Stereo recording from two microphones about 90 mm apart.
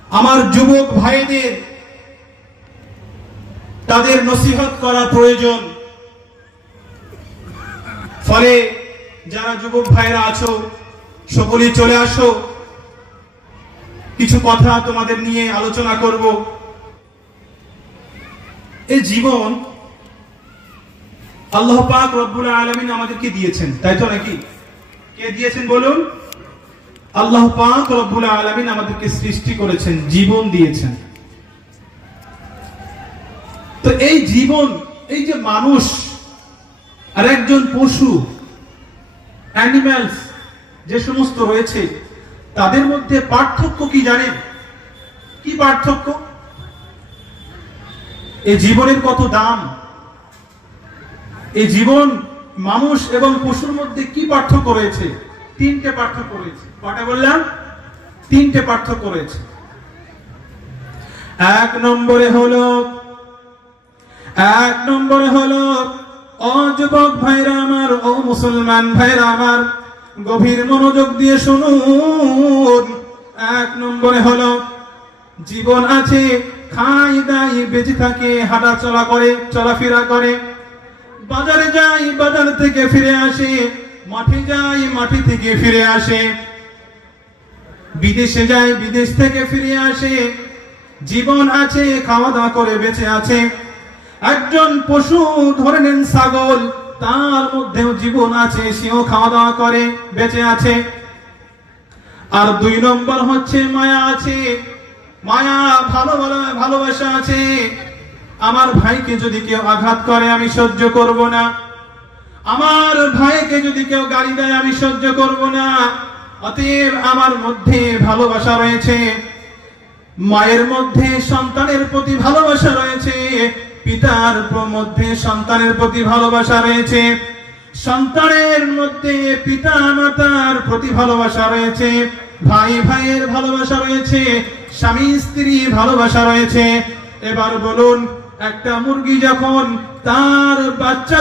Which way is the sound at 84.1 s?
10° right (ahead or behind).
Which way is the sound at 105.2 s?
10° right (ahead or behind).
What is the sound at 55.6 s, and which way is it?
A man's voice, 15° right (ahead or behind).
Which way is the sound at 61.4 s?
15° right (ahead or behind).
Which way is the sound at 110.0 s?
10° right (ahead or behind).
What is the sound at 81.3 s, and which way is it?
A man's voice, 15° right (ahead or behind).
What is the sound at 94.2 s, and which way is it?
A man's voice, 15° right (ahead or behind).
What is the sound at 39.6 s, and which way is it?
A man's voice, 15° right (ahead or behind).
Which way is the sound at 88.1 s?
10° right (ahead or behind).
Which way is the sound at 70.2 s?
40° right (ahead or behind).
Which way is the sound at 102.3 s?
15° right (ahead or behind).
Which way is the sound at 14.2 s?
15° right (ahead or behind).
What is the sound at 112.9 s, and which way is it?
A man's voice, 15° right (ahead or behind).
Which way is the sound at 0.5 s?
20° right (ahead or behind).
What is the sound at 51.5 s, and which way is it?
A man's voice, 15° right (ahead or behind).